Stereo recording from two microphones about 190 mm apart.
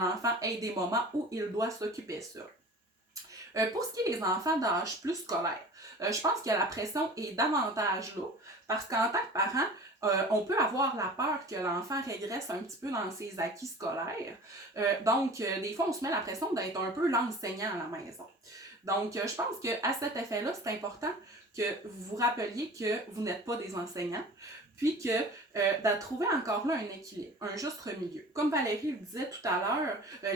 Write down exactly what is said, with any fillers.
enfants aient des moments où ils doivent s'occuper de ça. Euh, pour ce qui est des enfants d'âge plus scolaire, euh, je pense que la pression est davantage là, parce qu'en tant que parent, euh, on peut avoir la peur que l'enfant régresse un petit peu dans ses acquis scolaires. Euh, donc, euh, des fois, on se met la pression d'être un peu l'enseignant à la maison. Donc, euh, je pense qu'à cet effet-là, c'est important que vous vous rappeliez que vous n'êtes pas des enseignants, puis que euh, de trouver encore là un équilibre, un juste milieu. Comme Valérie le disait tout à l'heure, euh,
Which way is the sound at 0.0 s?
20° right (ahead or behind).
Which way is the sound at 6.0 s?
20° right (ahead or behind).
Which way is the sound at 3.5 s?
20° right (ahead or behind).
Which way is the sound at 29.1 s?
15° right (ahead or behind).